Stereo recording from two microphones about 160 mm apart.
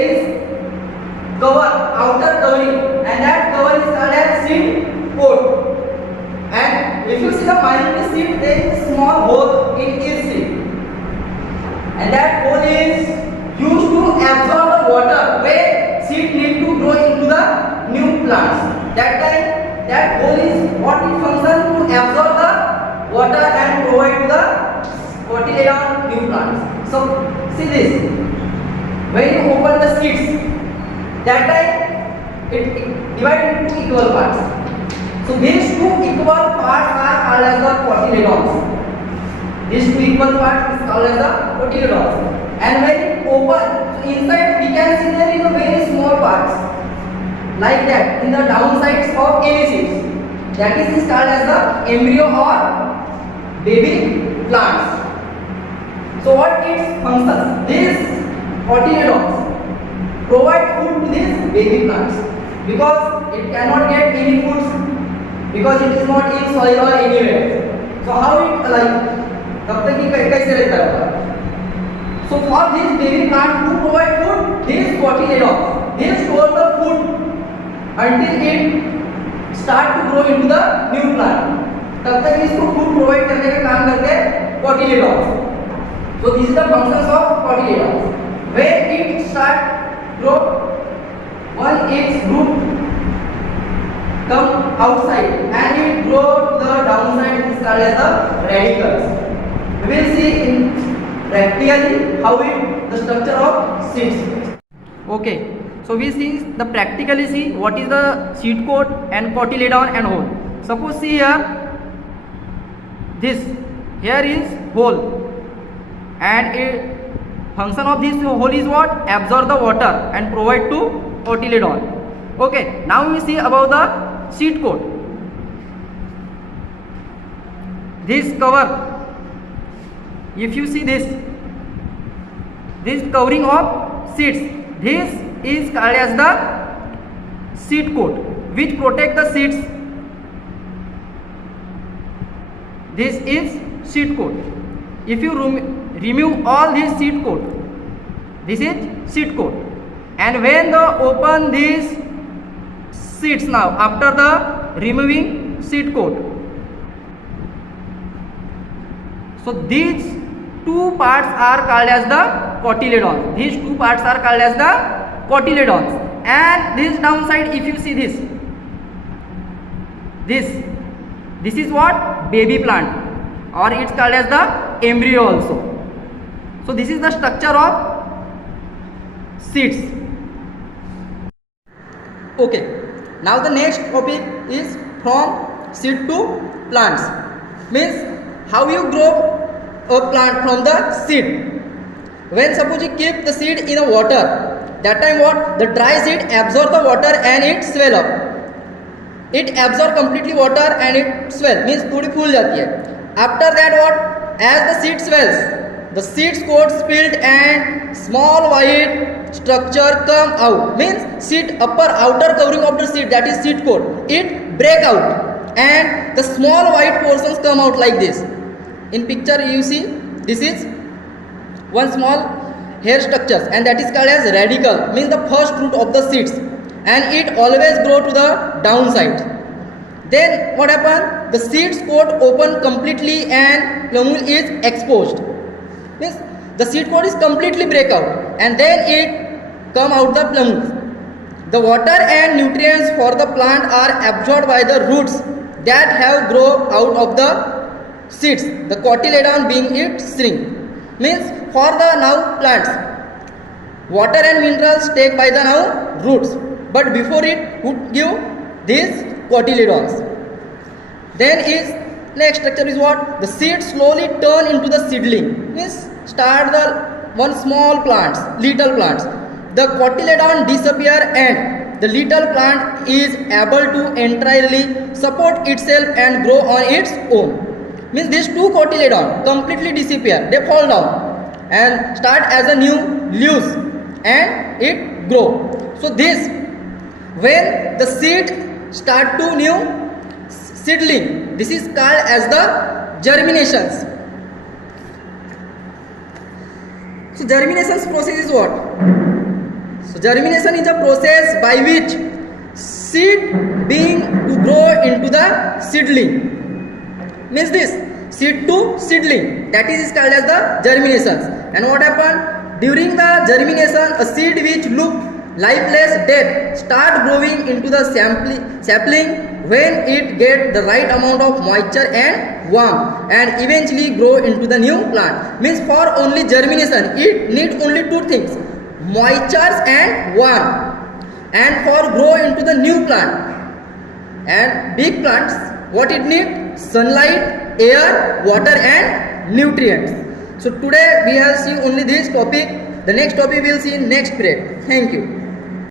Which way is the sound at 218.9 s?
50° left (ahead or behind).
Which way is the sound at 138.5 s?
5° left (ahead or behind).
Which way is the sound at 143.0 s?
5° left (ahead or behind).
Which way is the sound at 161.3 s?
5° left (ahead or behind).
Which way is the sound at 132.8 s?
10° left (ahead or behind).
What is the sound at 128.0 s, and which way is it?
A man's voice, 5° left (ahead or behind).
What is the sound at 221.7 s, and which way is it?
A man's voice, 50° left (ahead or behind).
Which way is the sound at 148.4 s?
Centre (ahead or behind).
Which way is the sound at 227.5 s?
50° left (ahead or behind).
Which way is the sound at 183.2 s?
55° left (ahead or behind).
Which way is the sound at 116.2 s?
10° left (ahead or behind).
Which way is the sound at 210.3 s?
50° left (ahead or behind).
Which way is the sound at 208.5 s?
50° left (ahead or behind).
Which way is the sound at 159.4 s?
5° left (ahead or behind).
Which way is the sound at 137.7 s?
10° left (ahead or behind).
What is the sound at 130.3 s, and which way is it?
A man's voice, 5° left (ahead or behind).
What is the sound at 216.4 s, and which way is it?
A man's voice, 50° left (ahead or behind).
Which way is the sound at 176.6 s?
10° left (ahead or behind).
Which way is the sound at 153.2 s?
Centre (ahead or behind).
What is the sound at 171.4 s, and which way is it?
A man's voice, 10° left (ahead or behind).